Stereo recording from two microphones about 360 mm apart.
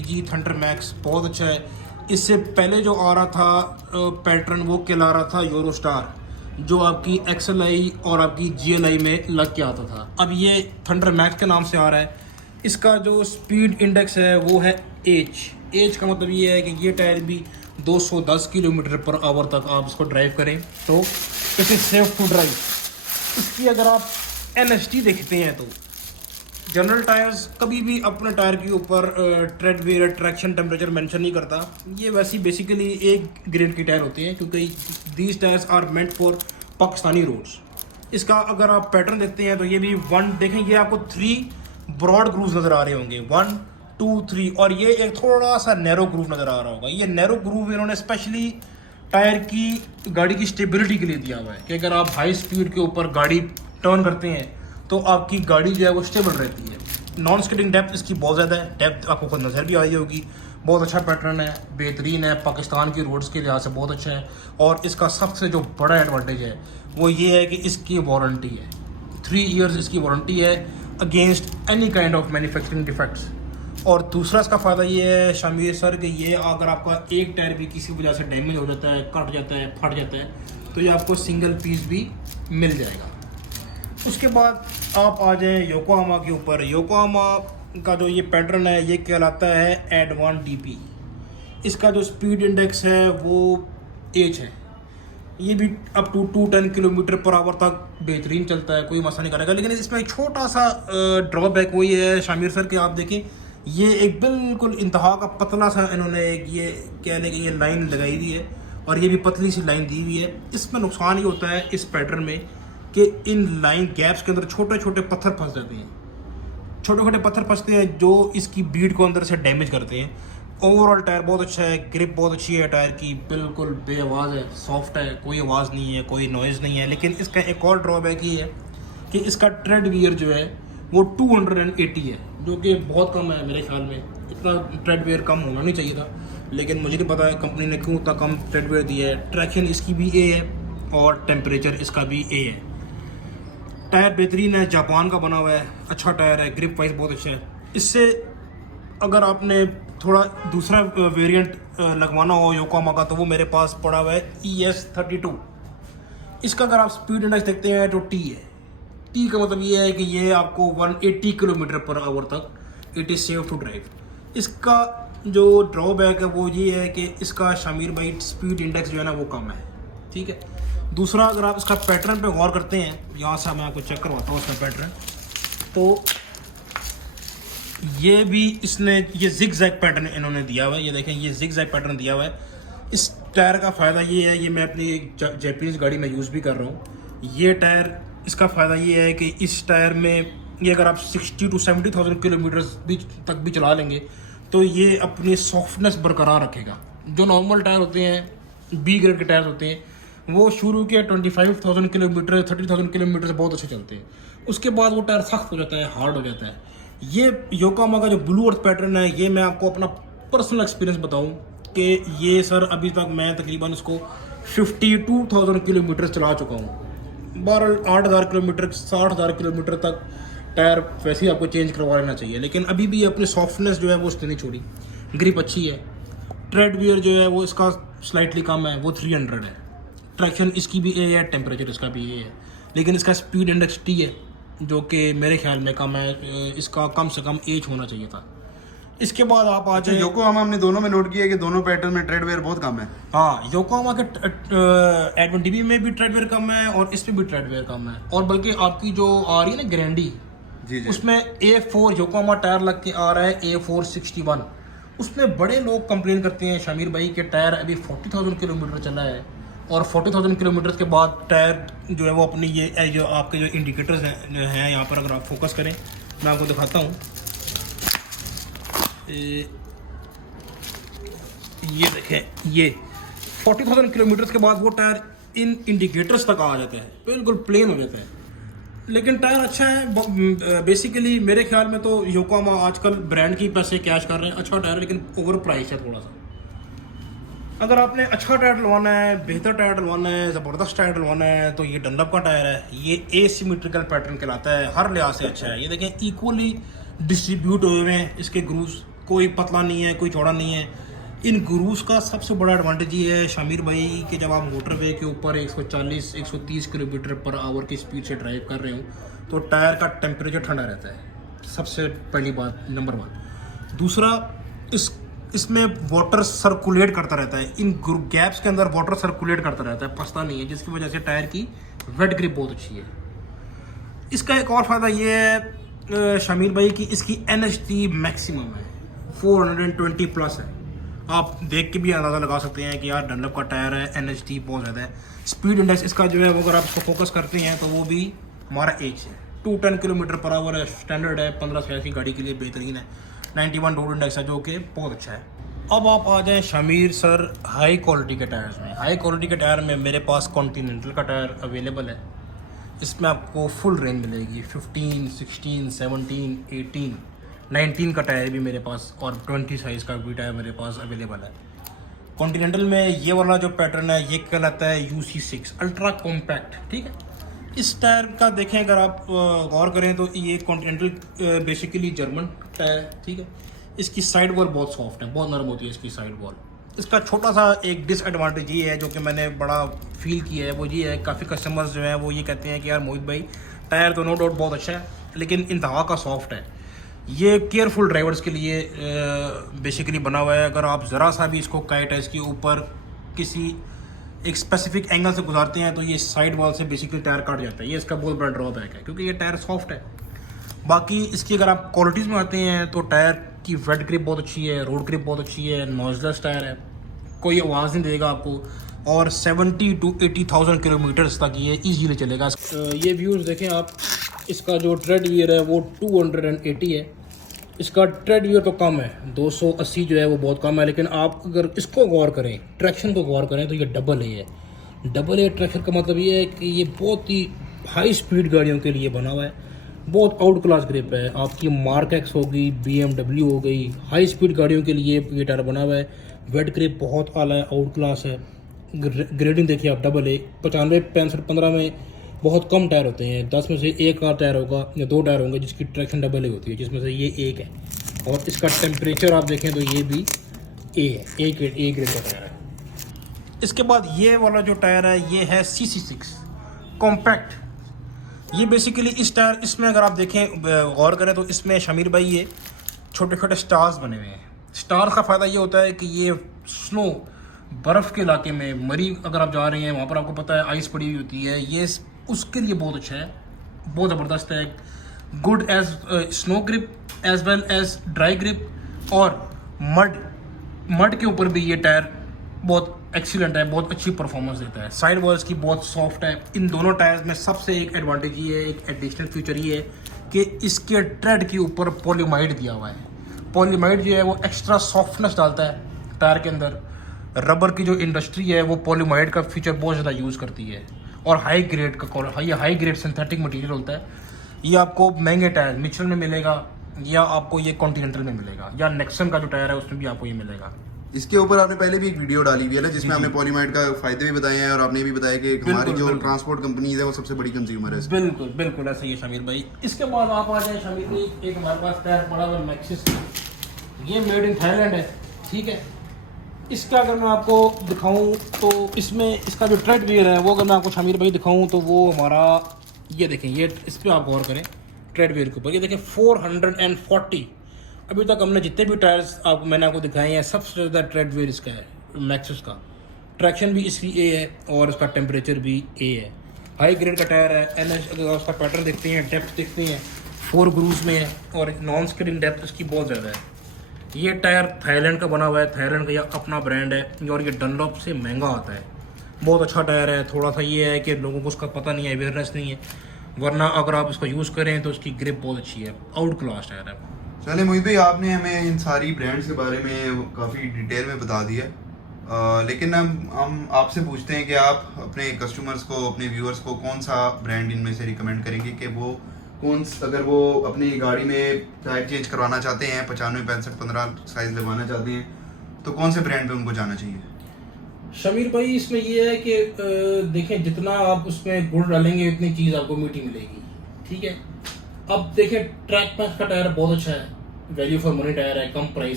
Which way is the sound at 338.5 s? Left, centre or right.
Centre.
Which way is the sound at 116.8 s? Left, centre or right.
Right.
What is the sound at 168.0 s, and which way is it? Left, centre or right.
Speech, centre.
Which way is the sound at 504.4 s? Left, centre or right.
Centre.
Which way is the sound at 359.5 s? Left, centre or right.
Centre.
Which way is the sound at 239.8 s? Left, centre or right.
Centre.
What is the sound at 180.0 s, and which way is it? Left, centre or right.
Speech, centre.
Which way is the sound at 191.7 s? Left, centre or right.
Centre.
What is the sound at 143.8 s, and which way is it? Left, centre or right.
A man's voice, right.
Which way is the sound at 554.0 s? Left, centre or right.
Centre.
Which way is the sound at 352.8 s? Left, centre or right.
Centre.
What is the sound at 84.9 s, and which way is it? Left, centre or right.
A man's voice, right.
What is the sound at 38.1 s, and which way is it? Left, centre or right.
A man's voice, right.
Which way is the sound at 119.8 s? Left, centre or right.
Centre.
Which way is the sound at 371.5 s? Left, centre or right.
Centre.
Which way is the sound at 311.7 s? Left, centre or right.
Centre.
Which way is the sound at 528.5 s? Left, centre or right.
Centre.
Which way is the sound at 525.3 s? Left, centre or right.
Centre.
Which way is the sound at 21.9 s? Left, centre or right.
Right.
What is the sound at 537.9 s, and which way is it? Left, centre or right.
A man's voice, centre.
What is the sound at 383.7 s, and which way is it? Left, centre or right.
A man's voice, centre.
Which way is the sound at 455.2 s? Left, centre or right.
Centre.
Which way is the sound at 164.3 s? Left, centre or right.
Centre.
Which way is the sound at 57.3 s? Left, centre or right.
Centre.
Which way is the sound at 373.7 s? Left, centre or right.
Centre.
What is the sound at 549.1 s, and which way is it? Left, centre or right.
Speech, right.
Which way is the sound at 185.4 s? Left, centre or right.
Centre.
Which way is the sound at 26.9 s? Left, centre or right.
Centre.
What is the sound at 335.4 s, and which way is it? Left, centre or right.
Speech, centre.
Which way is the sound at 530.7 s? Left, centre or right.
Centre.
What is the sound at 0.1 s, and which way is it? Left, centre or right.
Speech, centre.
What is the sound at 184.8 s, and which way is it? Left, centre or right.
A man's voice, right.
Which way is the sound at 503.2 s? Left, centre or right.
Centre.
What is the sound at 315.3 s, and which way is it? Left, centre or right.
A man's voice, centre.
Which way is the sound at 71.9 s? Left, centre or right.
Centre.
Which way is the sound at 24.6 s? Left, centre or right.
Right.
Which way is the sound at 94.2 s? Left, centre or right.
Centre.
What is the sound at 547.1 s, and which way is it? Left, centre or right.
Speech, right.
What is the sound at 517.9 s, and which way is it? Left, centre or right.
Speech, centre.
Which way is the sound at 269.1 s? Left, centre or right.
Right.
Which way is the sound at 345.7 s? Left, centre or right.
Right.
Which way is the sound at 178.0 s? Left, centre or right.
Right.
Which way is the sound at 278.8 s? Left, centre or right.
Right.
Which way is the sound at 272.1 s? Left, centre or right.
Right.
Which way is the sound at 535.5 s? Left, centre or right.
Centre.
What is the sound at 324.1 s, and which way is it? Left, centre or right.
A man's voice, centre.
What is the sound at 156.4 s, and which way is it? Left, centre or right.
A man's voice, centre.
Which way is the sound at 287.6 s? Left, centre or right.
Right.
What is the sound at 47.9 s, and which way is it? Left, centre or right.
A man's voice, centre.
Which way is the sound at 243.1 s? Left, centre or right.
Centre.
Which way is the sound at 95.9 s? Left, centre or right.
Centre.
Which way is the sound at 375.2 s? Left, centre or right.
Centre.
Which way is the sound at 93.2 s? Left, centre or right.
Right.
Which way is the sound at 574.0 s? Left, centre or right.
Centre.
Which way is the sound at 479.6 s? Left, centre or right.
Centre.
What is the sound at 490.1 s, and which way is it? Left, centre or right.
Speech, centre.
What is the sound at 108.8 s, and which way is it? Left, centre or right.
Speech, centre.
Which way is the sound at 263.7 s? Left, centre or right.
Right.